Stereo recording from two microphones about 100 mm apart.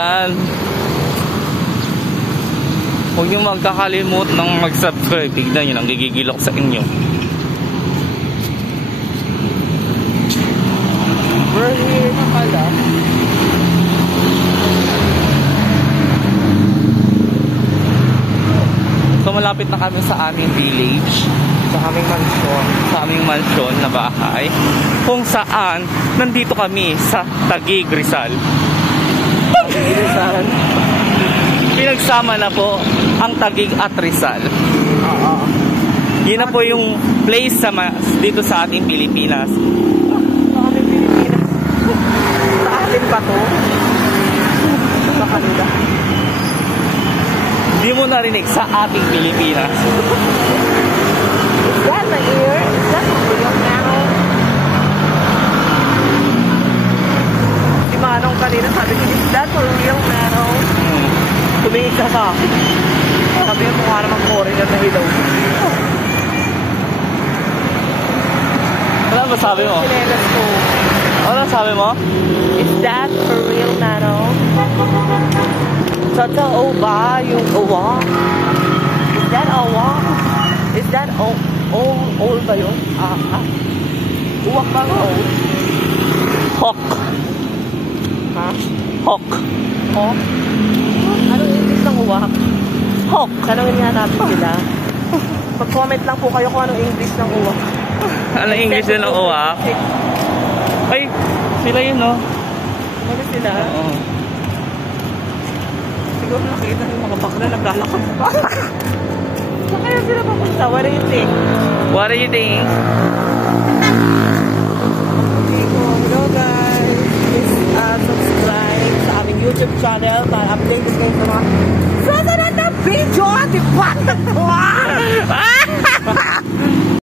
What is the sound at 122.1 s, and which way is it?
Speech, 25° left (ahead or behind).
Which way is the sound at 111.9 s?
10° left (ahead or behind).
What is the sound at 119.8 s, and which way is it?
Speech, 55° left (ahead or behind).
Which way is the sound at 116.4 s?
35° left (ahead or behind).